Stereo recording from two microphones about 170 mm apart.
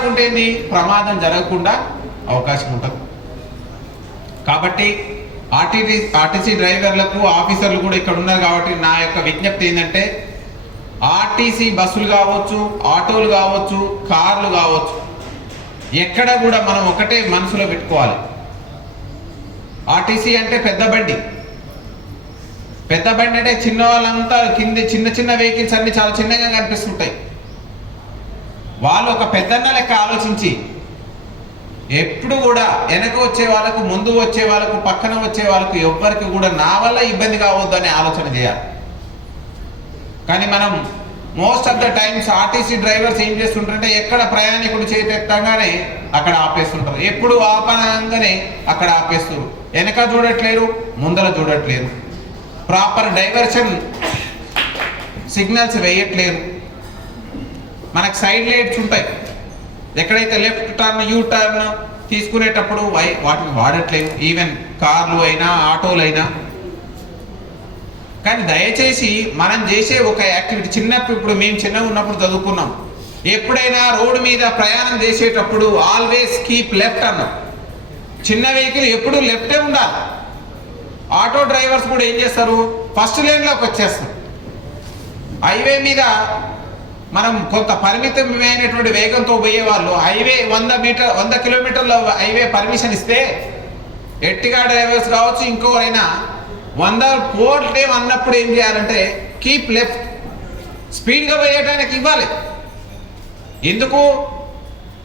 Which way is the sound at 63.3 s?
60° right (ahead or behind).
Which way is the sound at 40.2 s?
55° right (ahead or behind).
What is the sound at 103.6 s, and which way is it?
A man's voice, 60° right (ahead or behind).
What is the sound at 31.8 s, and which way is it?
A woman's voice, 65° right (ahead or behind).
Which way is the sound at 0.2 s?
55° right (ahead or behind).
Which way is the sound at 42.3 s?
55° right (ahead or behind).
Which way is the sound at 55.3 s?
65° right (ahead or behind).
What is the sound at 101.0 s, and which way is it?
A man's voice, 60° right (ahead or behind).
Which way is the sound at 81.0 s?
55° right (ahead or behind).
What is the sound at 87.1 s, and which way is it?
A man's voice, 60° right (ahead or behind).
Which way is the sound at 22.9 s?
60° right (ahead or behind).